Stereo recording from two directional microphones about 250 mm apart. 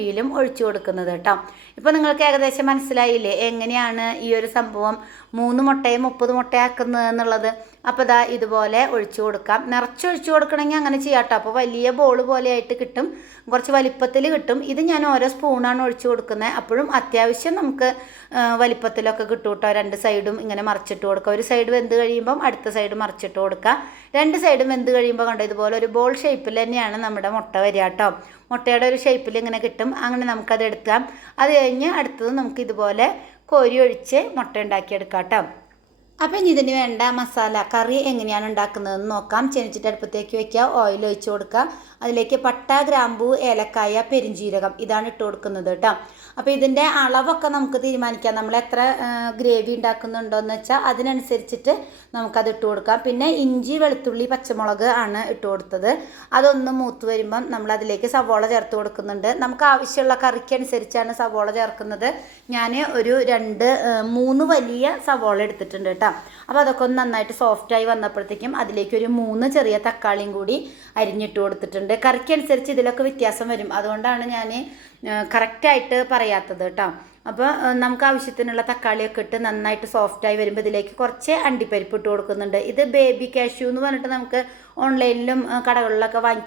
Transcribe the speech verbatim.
കുഴിയിലും ഒഴിച്ചു കൊടുക്കുന്നത് കേട്ടോ. ഇപ്പോൾ നിങ്ങൾക്ക് ഏകദേശം മനസ്സിലായില്ലേ എങ്ങനെയാണ് ഈ ഒരു സംഭവം മൂന്ന് മുട്ടയെ മുപ്പത് മുട്ടയാക്കുന്നത് എന്നുള്ളത്. അപ്പോൾ ഇതാ ഇതുപോലെ ഒഴിച്ചു കൊടുക്കാം. നിറച്ചൊഴിച്ചു കൊടുക്കണമെങ്കിൽ അങ്ങനെ ചെയ്യാം കേട്ടോ. അപ്പോൾ വലിയ ബോൾ പോലെ ആയിട്ട് കിട്ടും, കുറച്ച് വലിപ്പത്തിൽ കിട്ടും. ഇത് ഞാൻ ഓരോ സ്പൂണാണ് ഒഴിച്ചു കൊടുക്കുന്നത്. അപ്പോഴും അത്യാവശ്യം നമുക്ക് വലിപ്പത്തിലൊക്കെ കിട്ടും കേട്ടോ. രണ്ട് സൈഡും ഇങ്ങനെ മറിച്ചിട്ട് കൊടുക്കുക. ഒരു സൈഡ് വെന്ത് കഴിയുമ്പം അടുത്ത സൈഡ് മറിച്ചിട്ട് കൊടുക്കുക. രണ്ട് സൈഡും വെന്ത് കഴിയുമ്പോൾ കണ്ടോ ഇതുപോലെ ഒരു ബോൾ ഷേപ്പിൽ തന്നെയാണ് നമ്മുടെ മുട്ട വരിക കേട്ടോ. മുട്ടയുടെ ഒരു ഷേപ്പിൽ ഇങ്ങനെ കിട്ടും. അങ്ങനെ നമുക്കത് എടുക്കാം. അത് കഴിഞ്ഞ് അടുത്തത് നമുക്ക് ഇതുപോലെ കോരി ഒഴിച്ച് മുട്ട ഉണ്ടാക്കിയെടുക്കാം കേട്ടോ. അപ്പം ഇനി ഇതിന് വേണ്ട മസാല കറി എങ്ങനെയാണ് ഉണ്ടാക്കുന്നതെന്ന് നോക്കാം. ചെനിച്ചിട്ട് അടുപ്പത്തേക്ക് വയ്ക്കുക, ഓയിൽ ഒഴിച്ച് കൊടുക്കുക. അതിലേക്ക് പട്ട, ഗ്രാമ്പൂ, ഏലക്കായ, പെരിഞ്ചീരകം ഇതാണ് ഇട്ട് കൊടുക്കുന്നത് കേട്ടോ. അപ്പോൾ ഇതിൻ്റെ അളവൊക്കെ നമുക്ക് തീരുമാനിക്കാം. നമ്മൾ എത്ര ഗ്രേവി ഉണ്ടാക്കുന്നുണ്ടോ എന്ന് വെച്ചാൽ അതിനനുസരിച്ചിട്ട് നമുക്കത് ഇട്ട് കൊടുക്കാം. പിന്നെ ഇഞ്ചി, വെളുത്തുള്ളി, പച്ചമുളക് ആണ് ഇട്ട് കൊടുത്തത്. അതൊന്ന് മൂത്ത് വരുമ്പം നമ്മൾ അതിലേക്ക് സവോള ചേർത്ത് കൊടുക്കുന്നുണ്ട്. നമുക്ക് ആവശ്യമുള്ള കറിക്ക് അനുസരിച്ചാണ് സവോള ചേർക്കുന്നത്. ഞാൻ ഒരു രണ്ട് മൂന്ന് വലിയ സവോള എടുത്തിട്ടുണ്ട് കേട്ടോ. അപ്പോൾ അതൊക്കെ ഒന്ന് നന്നായിട്ട് സോഫ്റ്റായി വന്നപ്പോഴത്തേക്കും അതിലേക്ക് ഒരു മൂന്ന് ചെറിയ തക്കാളിയും കൂടി അരിഞ്ഞിട്ട് കൊടുത്തിട്ടുണ്ട്. കറിക്കനുസരിച്ച് ഇതിലൊക്കെ വ്യത്യാസം വരും, അതുകൊണ്ടാണ് ഞാൻ കറക്റ്റായിട്ട് പറയാത്തത് കേട്ടോ. അപ്പോൾ നമുക്ക് ആവശ്യത്തിനുള്ള തക്കാളിയൊക്കെ ഇട്ട് നന്നായിട്ട് സോഫ്റ്റായി വരുമ്പോൾ ഇതിലേക്ക് കുറച്ച് അണ്ടിപ്പരിപ്പ് ഇട്ട് കൊടുക്കുന്നുണ്ട്. ഇത് ബേബി കാഷ്യൂ എന്ന് പറഞ്ഞിട്ട് നമുക്ക് ഓൺലൈനിലും കടകളിലൊക്കെ വാങ്ങിക്കാം.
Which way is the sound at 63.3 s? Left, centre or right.
Centre.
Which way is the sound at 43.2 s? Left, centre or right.
Centre.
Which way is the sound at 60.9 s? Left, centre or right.
Centre.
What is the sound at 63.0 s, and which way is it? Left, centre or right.
Speech, centre.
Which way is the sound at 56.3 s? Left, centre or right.
Centre.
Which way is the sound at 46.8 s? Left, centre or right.
Centre.